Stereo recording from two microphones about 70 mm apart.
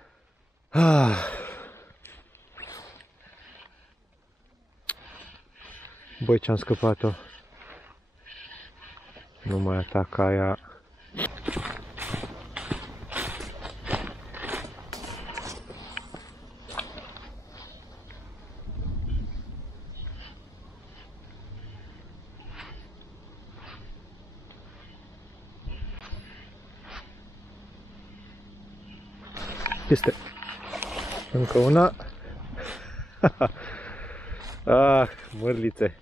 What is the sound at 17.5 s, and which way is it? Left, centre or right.
Vehicle, left.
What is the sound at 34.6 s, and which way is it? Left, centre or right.
Speech, left.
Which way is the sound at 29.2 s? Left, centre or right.
Right.